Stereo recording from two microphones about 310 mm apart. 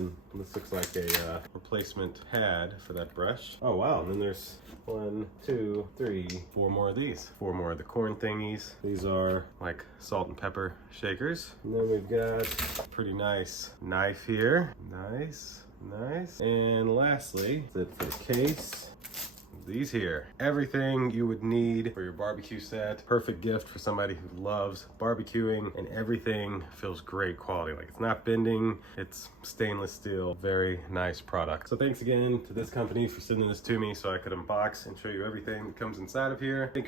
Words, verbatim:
This looks like a uh, replacement pad for that brush. Oh wow, and then there's one, two, three, four more of these. Four more of the corn thingies. These are like salt and pepper shakers. And then we've got a pretty nice knife here. Nice, nice. And lastly, that's it for the case. These here, everything you would need for your barbecue set. Perfect gift for somebody who loves barbecuing, and everything feels great quality. Like, it's not bending, it's stainless steel. Very nice product. So thanks again to this company for sending this to me so I could unbox and show you everything that comes inside of here. Thank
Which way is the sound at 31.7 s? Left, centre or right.
Centre.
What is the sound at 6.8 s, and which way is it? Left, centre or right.
Speech, centre.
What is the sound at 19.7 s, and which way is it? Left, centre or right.
Speech, centre.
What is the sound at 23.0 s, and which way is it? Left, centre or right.
Speech, centre.